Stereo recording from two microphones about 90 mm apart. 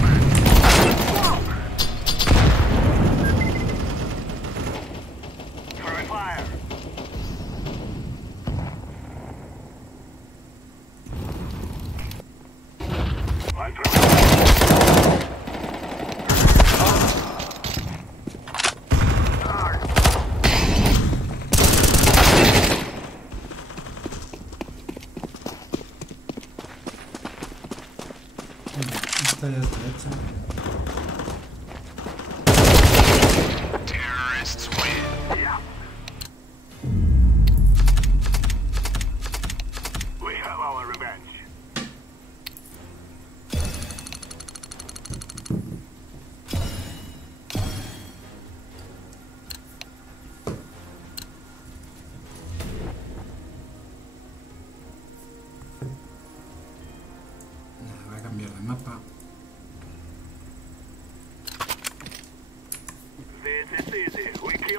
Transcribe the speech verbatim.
Terrorists win. Yeah. We have our revenge. Voy a cambiar de mapa. This is easy. We kill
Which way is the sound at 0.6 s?
Centre (ahead or behind).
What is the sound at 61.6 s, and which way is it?
Keys jangling, centre (ahead or behind).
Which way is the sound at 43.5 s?
Centre (ahead or behind).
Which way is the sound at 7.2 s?
45° left (ahead or behind).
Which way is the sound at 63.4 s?
60° right (ahead or behind).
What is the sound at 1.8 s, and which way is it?
Music, 60° left (ahead or behind).